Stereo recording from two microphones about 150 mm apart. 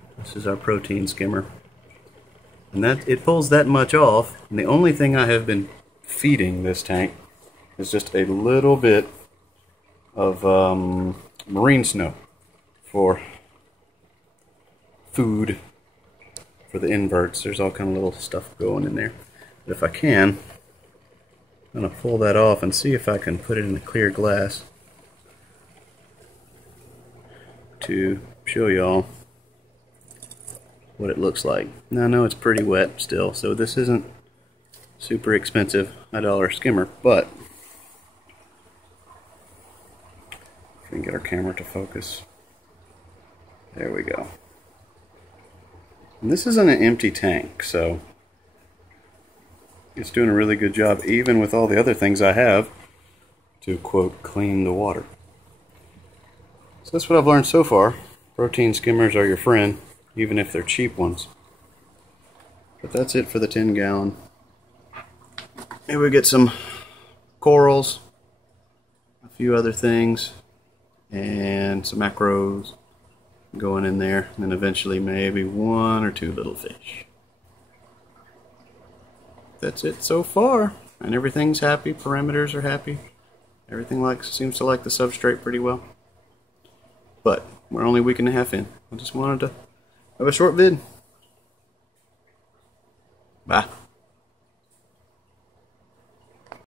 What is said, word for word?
This is our protein skimmer. And that it pulls that much off, and the only thing I have been feeding this tank is just a little bit of um, marine snow for food for the inverts. There's all kind of little stuff going in there. But if I can, I'm going to pull that off and see if I can put it in a clear glass to show y'all what it looks like. Now I know it's pretty wet still, so this isn't super expensive high dollar skimmer, but if we can get our camera to focus. There we go. And this isn't an empty tank, so it's doing a really good job even with all the other things I have to, quote, clean the water. So that's what I've learned so far. Protein skimmers are your friend, even if they're cheap ones. But that's it for the ten gallon. Here we get some corals, a few other things, and some macros going in there, and then eventually maybe one or two little fish. That's it so far, and everything's happy. Parameters are happy. Everything likes seems to like the substrate pretty well. But we're only a week and a half in. I just wanted to have a short vid. Bye.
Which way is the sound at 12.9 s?
10° left (ahead or behind).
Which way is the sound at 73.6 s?
10° left (ahead or behind).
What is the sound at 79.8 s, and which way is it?
Speech, 10° left (ahead or behind).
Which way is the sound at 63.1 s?
5° left (ahead or behind).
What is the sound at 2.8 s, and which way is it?
Speech, centre (ahead or behind).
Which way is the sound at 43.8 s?
10° left (ahead or behind).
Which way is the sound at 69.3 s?
10° left (ahead or behind).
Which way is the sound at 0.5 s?
5° left (ahead or behind).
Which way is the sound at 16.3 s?
5° right (ahead or behind).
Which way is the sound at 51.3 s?
5° right (ahead or behind).